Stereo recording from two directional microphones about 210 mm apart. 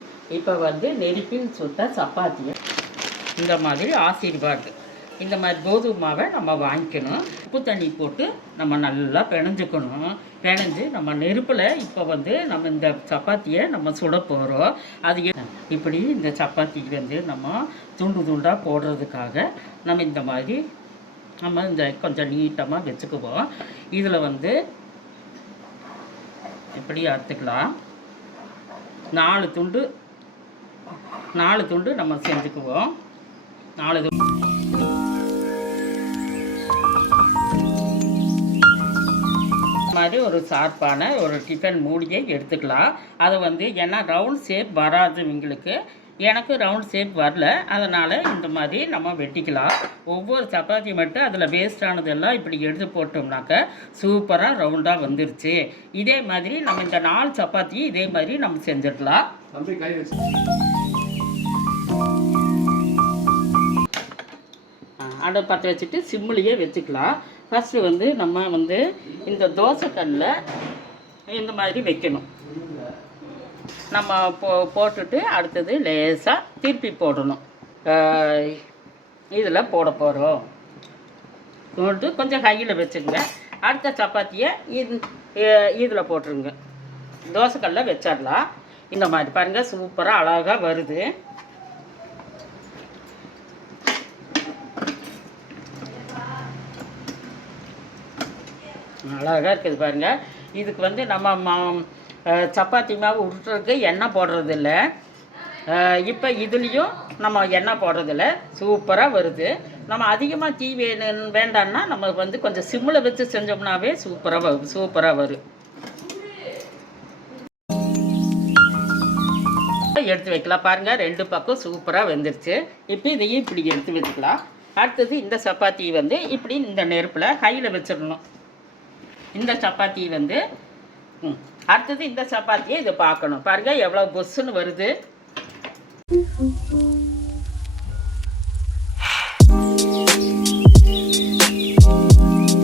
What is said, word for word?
இப்போ வந்து நெருப்பில் சுட்ட சப்பாத்தியை இந்த மாதிரி ஆசீர்வாத் இந்த மாதிரி கோதுமை மாவை நம்ம வாங்கிக்கணும். உப்பு தண்ணி போட்டு நம்ம நல்லா பிணைஞ்சிக்கணும். பிணைஞ்சு நம்ம நெருப்பில் இப்போ வந்து நம்ம இந்த சப்பாத்தியை நம்ம சுட போகிறோம். அது இப்படி இந்த சப்பாத்திக்கு வந்து நம்ம துண்டு துண்டாக போடுறதுக்காக நம்ம இந்த மாதிரி நம்ம இந்த கொஞ்சம் நீட்டமாக வச்சுக்குவோம். இதில் வந்து இப்படி அறுத்துக்கலாம். நாலு துண்டு நாலு துண்டு நம்ம செஞ்சுக்குவோம். நாலு துண்டு மாதிரி ஒரு ஷார்ப்பான ஒரு டிஃபன் மூடியை எடுத்துக்கலாம். அதை வந்து ஏன்னா ரவுண்ட் ஷேப் வராது எங்களுக்கு, எனக்கு ரவுண்ட் ஷேப் வரல, அதனால் இந்த மாதிரி நம்ம வெட்டிக்கலாம். ஒவ்வொரு சப்பாத்தி மட்டும் அதில் வேஸ்டானதெல்லாம் இப்படி எடுத்து போட்டோம்னாக்க சூப்பராக ரவுண்டாக வந்துருச்சு. இதே மாதிரி நம்ம இந்த நாலு சப்பாத்தி இதே மாதிரி நம்ம செஞ்சிடலாம். அதை பற்ற வச்சுட்டு சிம்மிலேயே வச்சுக்கலாம். ஃபஸ்ட்டு வந்து நம்ம வந்து இந்த தோசை கல்லில் இந்த மாதிரி வைக்கணும். நம்ம போ போட்டுட்டு அடுத்தது லேசாக திருப்பி போடணும். இதில் போட போகிறோம். போட்டு கொஞ்சம் கையில் வச்சுங்க. அடுத்த சப்பாத்தியை இது இதில் போட்டுருங்க. தோசைக்கல்லில் வச்சிடலாம். இந்த மாதிரி பாருங்கள், சூப்பராக அழகாக வருது. அழகாக இருக்குது பாருங்கள். இதுக்கு வந்து நம்ம மா சப்பாத்தி மாவு உருட்டுறதுக்கு எண்ணெய் போடுறதில்ல. இப்போ இதுலேயும் நம்ம எண்ணெய் போடுறதில்ல. சூப்பராக வருது. நம்ம அதிகமாக தீ வேணும் வேண்டான்னா நம்ம வந்து கொஞ்சம் சிம்மில் வச்சு செஞ்சோம்னாவே சூப்பராக வரும் சூப்பராக வரும். எடுத்து வைக்கலாம். பாருங்கள், ரெண்டு பக்கம் சூப்பராக வெந்துருச்சு. இப்போ இதையும் இப்படி எடுத்து வச்சுக்கலாம். அடுத்தது இந்த சப்பாத்தி வந்து இப்படி இந்த நெருப்பில் கையில் வச்சிடணும். இந்த சப்பாத்தி வந்து அடுத்தது இந்த சப்பாத்தியை இதை பார்க்கணும். பாருங்கள் எவ்வளோ பொஸ்ஸுன்னு வருது.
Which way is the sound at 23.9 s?
50° left (ahead or behind).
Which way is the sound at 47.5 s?
55° left (ahead or behind).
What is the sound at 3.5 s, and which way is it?
Speech, 50° left (ahead or behind).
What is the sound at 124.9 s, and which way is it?
A woman's voice, 10° left (ahead or behind).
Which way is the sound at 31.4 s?
55° left (ahead or behind).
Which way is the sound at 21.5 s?
55° left (ahead or behind).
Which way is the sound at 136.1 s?
Centre (ahead or behind).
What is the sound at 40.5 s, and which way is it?
Speech, 55° left (ahead or behind).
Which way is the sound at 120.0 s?
Centre (ahead or behind).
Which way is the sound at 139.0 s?
Centre (ahead or behind).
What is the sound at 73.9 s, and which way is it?
A woman's voice, 10° right (ahead or behind).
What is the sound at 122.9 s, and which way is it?
Speech, 25° left (ahead or behind).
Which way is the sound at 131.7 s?
5° left (ahead or behind).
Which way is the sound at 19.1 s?
55° left (ahead or behind).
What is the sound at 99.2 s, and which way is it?
A woman's voice, 5° left (ahead or behind).